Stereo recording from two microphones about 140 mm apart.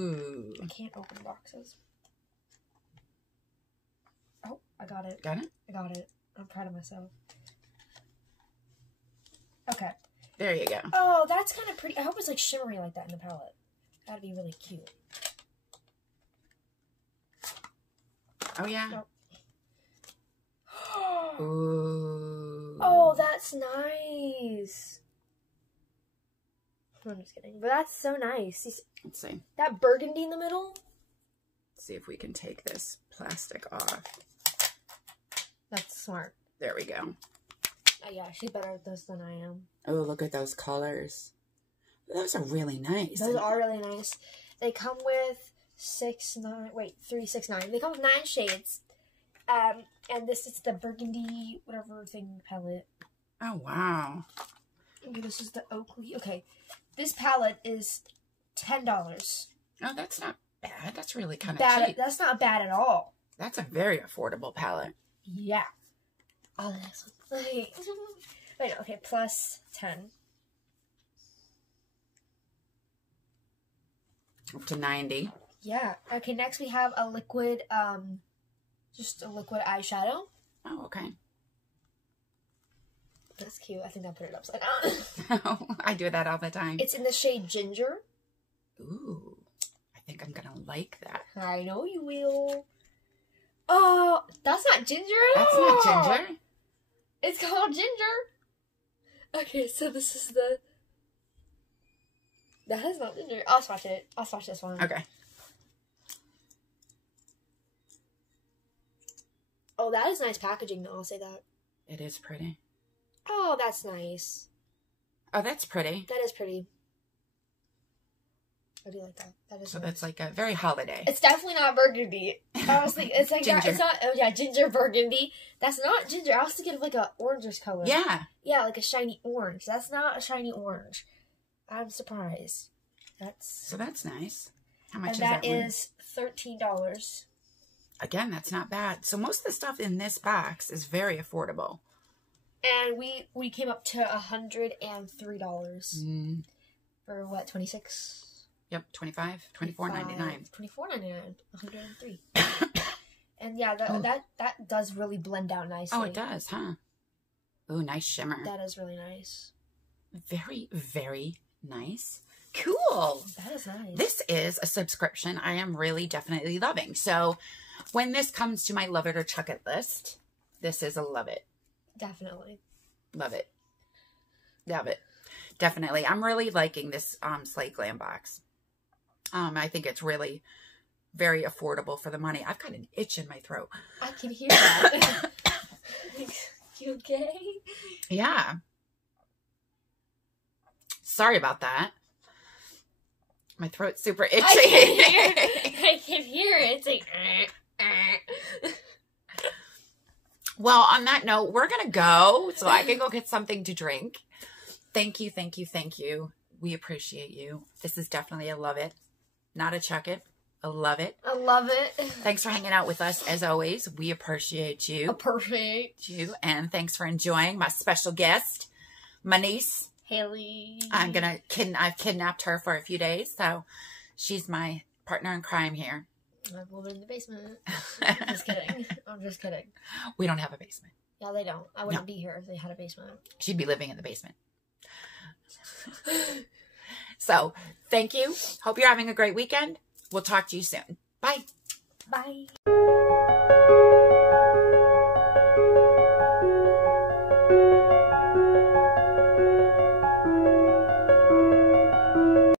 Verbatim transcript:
Ooh. I can't open boxes. Oh, I got it. Got it? I got it. I'm proud of myself. Okay. There you go. Oh, that's kind of pretty. I hope it's like shimmery like that in the palette. That'd be really cute. Oh, yeah? Nope. Ooh. Oh, that's nice. I'm just kidding. But that's so nice. Let's see. That burgundy in the middle. Let's see if we can take this plastic off. That's smart. There we go. Oh, yeah, she's better at this than I am. Oh, look at those colors. Those are really nice. Those are really nice. They come with six, nine, wait, three, six, nine. They come with nine shades. Um, and this is the burgundy, whatever thing palette. Oh, wow. Okay, this is the Oakley. Okay, this palette is ten dollars. Oh, that's not bad. That's really kind of cheap. That's not bad at all. That's a very affordable palette. Yeah. Oh, this one. Wait, wait, okay, plus ten. Up to ninety. Yeah. Okay, next we have a liquid, um, just a liquid eyeshadow. Oh, okay. That's cute. I think I put it upside down. Oh, I do that all the time. It's in the shade Ginger. Ooh. I think I'm going to like that. I know you will. Oh, that's not ginger at all. That's not ginger. It's called Ginger. Okay, so this is the... That is not ginger. I'll swatch it. I'll swatch this one. Okay. Oh, that is nice packaging, though. I'll say that. It is pretty. Oh, that's nice. Oh, that's pretty. That is pretty. I do like that. That is so nice. That's like a very holiday. It's definitely not burgundy. I was thinking, it's like that, it's not, oh yeah, ginger burgundy. That's not ginger. I was thinking of like a orangish color. Yeah. Yeah, like a shiny orange. That's not a shiny orange. I'm surprised. That's So that's nice. How much and is that? And that is thirteen dollars. Again, that's not bad. So most of the stuff in this box is very affordable. And we we came up to one hundred three dollars. Mm. For what, twenty-six? Yep, twenty-five, twenty-four ninety-nine. twenty-four ninety-nine, one hundred three. And yeah, that, oh. that that does really blend out nicely. Oh, it does, huh? Ooh, nice shimmer. That is really nice. Very, very nice. Cool. That is nice. This is a subscription I am really definitely loving. So when this comes to my love it or chuck it list, this is a love it. Definitely. Love it. Love it. Definitely. I'm really liking this um, Slay Glam box. Um, I think it's really very affordable for the money. I've got an itch in my throat. I can hear that. You okay? Yeah. Sorry about that. My throat's super itchy. I can hear, I can hear it. It's like... Uh, uh. Well, on that note, we're going to go so I can go get something to drink. Thank you, thank you, thank you. We appreciate you. This is definitely a love it. Not a chuck it. A love it. I love it. Thanks for hanging out with us as always. We appreciate you. Appreciate you. And thanks for enjoying my special guest, my niece. Haley. I'm going to, kid I've kidnapped her for a few days. So she's my partner in crime here. I'm living in the basement. I'm just kidding. I'm just kidding. We don't have a basement. Yeah, they don't. I wouldn't no. be here if they had a basement. She'd be living in the basement. So, thank you. Hope you're having a great weekend. We'll talk to you soon. Bye. Bye.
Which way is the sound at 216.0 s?
10° right (ahead or behind).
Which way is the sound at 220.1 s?
30° left (ahead or behind).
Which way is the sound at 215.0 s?
35° left (ahead or behind).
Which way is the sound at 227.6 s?
10° right (ahead or behind).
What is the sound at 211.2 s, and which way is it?
A woman's voice, 25° left (ahead or behind).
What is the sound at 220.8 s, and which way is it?
Speech, 15° right (ahead or behind).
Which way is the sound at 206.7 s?
10° right (ahead or behind).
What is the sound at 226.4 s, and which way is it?
Speech, 35° left (ahead or behind).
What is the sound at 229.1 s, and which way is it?
Speech, 35° left (ahead or behind).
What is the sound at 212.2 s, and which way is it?
Speech, 15° right (ahead or behind).